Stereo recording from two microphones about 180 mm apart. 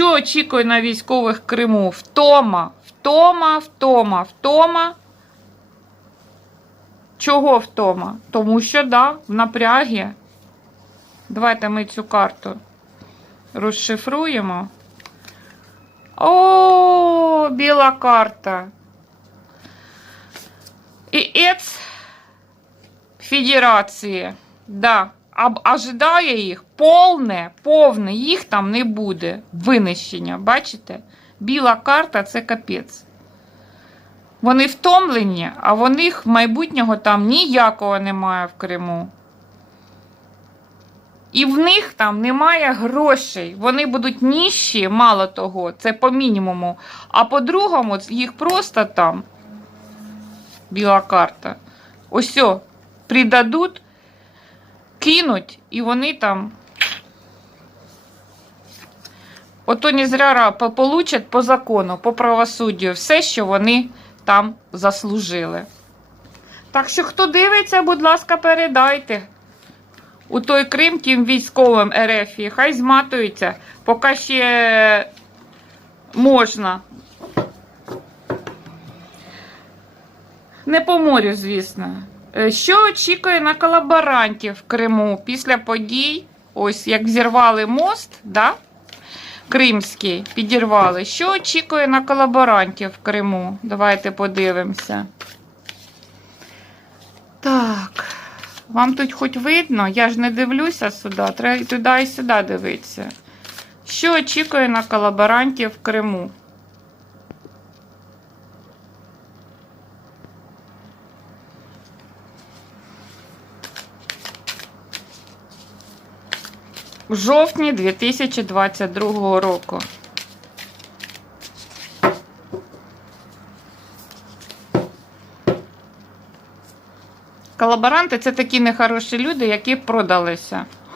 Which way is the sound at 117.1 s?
Centre (ahead or behind).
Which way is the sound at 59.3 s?
Centre (ahead or behind).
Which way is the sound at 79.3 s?
5° right (ahead or behind).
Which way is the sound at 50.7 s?
Centre (ahead or behind).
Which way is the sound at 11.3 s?
5° left (ahead or behind).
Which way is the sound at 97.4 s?
Centre (ahead or behind).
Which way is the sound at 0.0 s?
5° right (ahead or behind).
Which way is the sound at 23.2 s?
5° left (ahead or behind).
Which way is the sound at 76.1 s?
5° left (ahead or behind).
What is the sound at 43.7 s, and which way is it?
Speech, centre (ahead or behind).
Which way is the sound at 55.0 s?
Centre (ahead or behind).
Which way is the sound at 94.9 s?
20° right (ahead or behind).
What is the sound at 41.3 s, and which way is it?
Speech, 5° right (ahead or behind).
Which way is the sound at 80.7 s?
10° right (ahead or behind).